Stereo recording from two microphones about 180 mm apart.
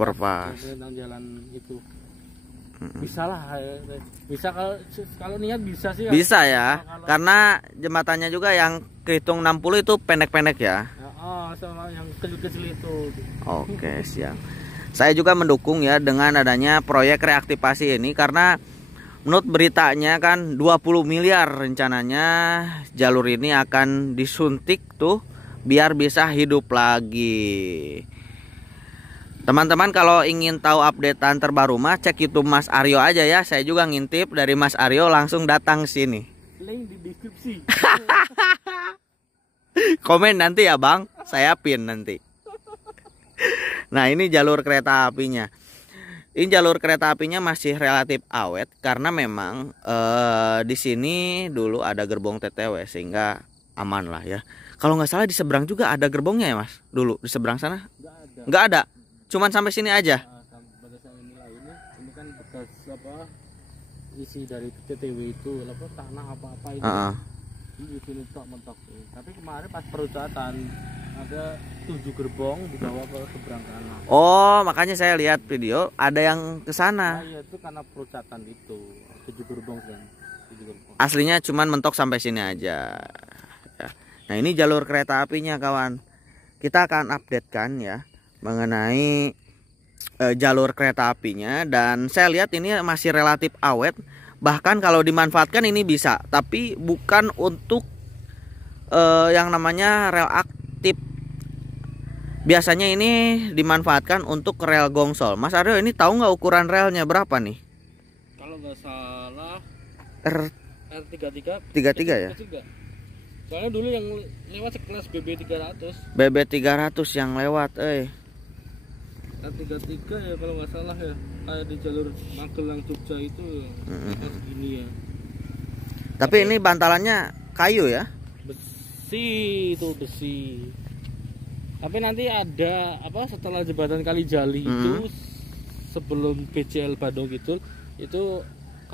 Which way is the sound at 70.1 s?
10° left (ahead or behind).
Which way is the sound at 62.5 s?
10° right (ahead or behind).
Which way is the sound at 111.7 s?
15° right (ahead or behind).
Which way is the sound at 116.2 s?
5° right (ahead or behind).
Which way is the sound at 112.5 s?
60° right (ahead or behind).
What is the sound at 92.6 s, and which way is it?
Speech, 5° right (ahead or behind).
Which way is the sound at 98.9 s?
10° right (ahead or behind).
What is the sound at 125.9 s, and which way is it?
A man's voice, 15° right (ahead or behind).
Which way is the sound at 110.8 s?
45° right (ahead or behind).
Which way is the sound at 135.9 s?
50° right (ahead or behind).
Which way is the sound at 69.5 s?
15° left (ahead or behind).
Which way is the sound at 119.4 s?
75° right (ahead or behind).